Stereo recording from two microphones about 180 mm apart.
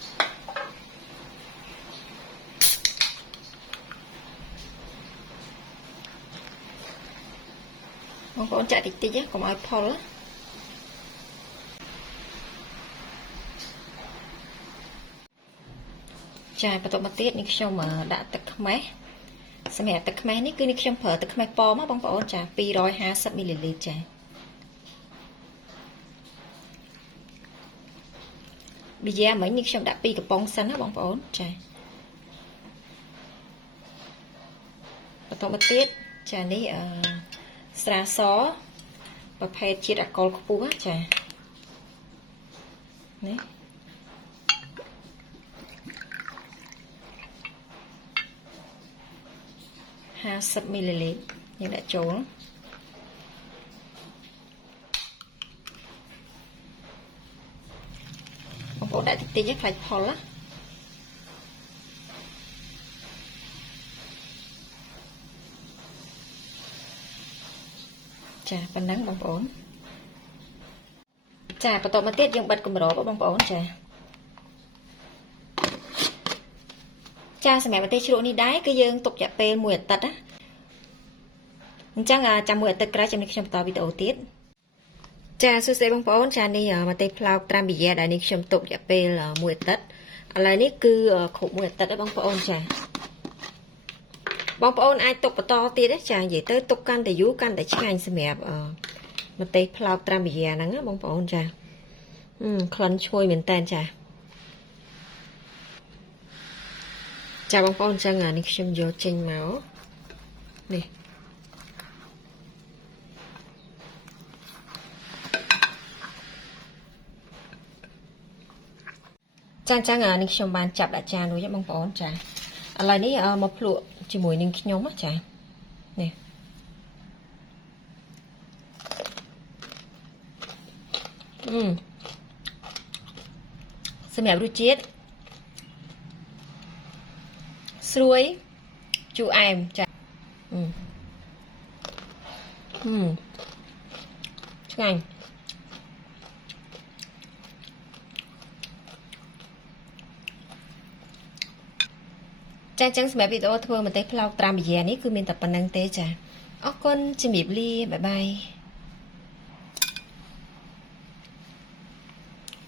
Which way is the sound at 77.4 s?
45° left (ahead or behind).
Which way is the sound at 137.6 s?
35° left (ahead or behind).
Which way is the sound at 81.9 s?
35° left (ahead or behind).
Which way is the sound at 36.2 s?
40° left (ahead or behind).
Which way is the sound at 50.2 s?
40° left (ahead or behind).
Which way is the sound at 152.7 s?
40° left (ahead or behind).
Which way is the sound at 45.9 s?
15° right (ahead or behind).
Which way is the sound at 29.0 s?
40° left (ahead or behind).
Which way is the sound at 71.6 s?
35° left (ahead or behind).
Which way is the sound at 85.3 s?
45° left (ahead or behind).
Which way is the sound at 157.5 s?
35° left (ahead or behind).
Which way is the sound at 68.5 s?
45° left (ahead or behind).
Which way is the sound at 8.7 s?
45° left (ahead or behind).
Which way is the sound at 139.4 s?
35° left (ahead or behind).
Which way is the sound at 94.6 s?
35° left (ahead or behind).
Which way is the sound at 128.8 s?
10° left (ahead or behind).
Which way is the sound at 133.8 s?
35° left (ahead or behind).